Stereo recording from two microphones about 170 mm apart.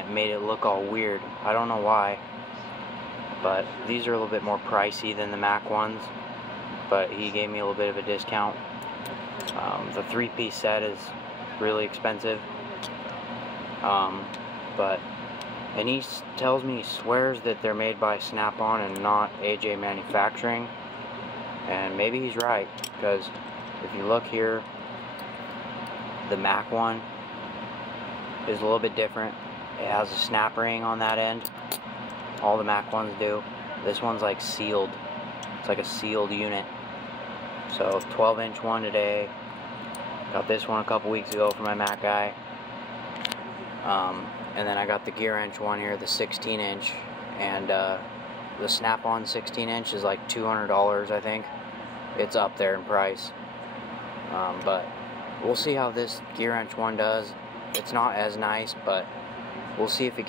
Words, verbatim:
made it look all weird. I don't know why, but these are a little bit more pricey than the Mac ones, but he gave me a little bit of a discount. Um, the three-piece set is really expensive, um, but and he tells me, he swears that they're made by Snap-on and not A J Manufacturing, and maybe he's right, because if you look here, the Mac one is a little bit different. It has a snap ring on that end. All the Mac ones do. This one's like sealed. It's like a sealed unit. So twelve inch one today. Got this one a couple weeks ago for my Mac guy. Um, and then I got the Gearwrench one here, the sixteen inch. And uh, the Snap-on sixteen inch is like two hundred dollars, I think. It's up there in price. Um, but we'll see how this Gearwrench one does. It's not as nice, but we'll see if it gets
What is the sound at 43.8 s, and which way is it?
Speech, 15° left (ahead or behind).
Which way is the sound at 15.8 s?
15° left (ahead or behind).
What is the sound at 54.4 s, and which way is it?
Speech, 20° left (ahead or behind).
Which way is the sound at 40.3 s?
15° left (ahead or behind).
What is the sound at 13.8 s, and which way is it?
Speech, 15° left (ahead or behind).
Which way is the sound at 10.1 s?
15° left (ahead or behind).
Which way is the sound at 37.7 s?
15° left (ahead or behind).